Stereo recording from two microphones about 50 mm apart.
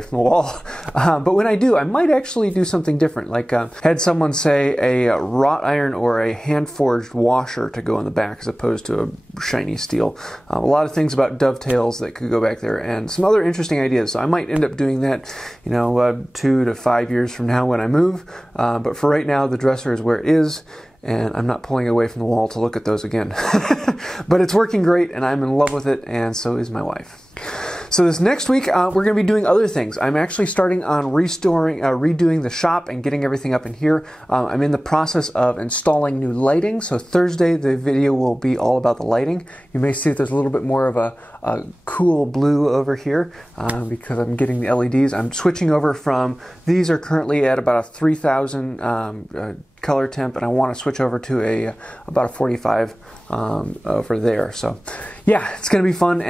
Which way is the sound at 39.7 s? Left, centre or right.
Left.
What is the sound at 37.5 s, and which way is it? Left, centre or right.
Speech, centre.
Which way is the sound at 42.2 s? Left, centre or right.
Centre.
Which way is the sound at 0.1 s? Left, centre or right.
Centre.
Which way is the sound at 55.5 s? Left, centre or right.
Centre.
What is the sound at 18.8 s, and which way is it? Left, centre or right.
Speech, centre.